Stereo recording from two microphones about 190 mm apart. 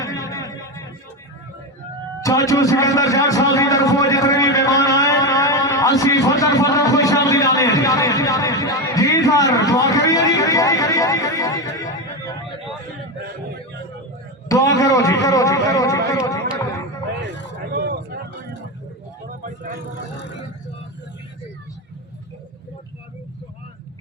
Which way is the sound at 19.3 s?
45° right (ahead or behind).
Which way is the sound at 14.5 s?
20° left (ahead or behind).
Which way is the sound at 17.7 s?
60° right (ahead or behind).